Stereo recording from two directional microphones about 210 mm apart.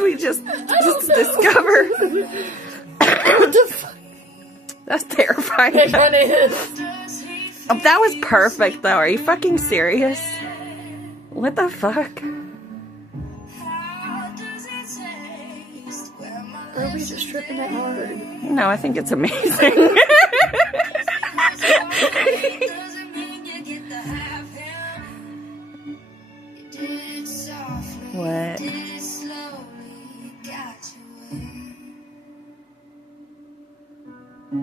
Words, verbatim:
We just, just discovered. What the fuck? That's terrifying. It kind of is. Oh, that was perfect, though. Are you fucking serious? What the fuck? Or are we just tripping that hard? No, I think it's amazing. What?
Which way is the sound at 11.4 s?
Centre (ahead or behind).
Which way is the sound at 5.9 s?
35° right (ahead or behind).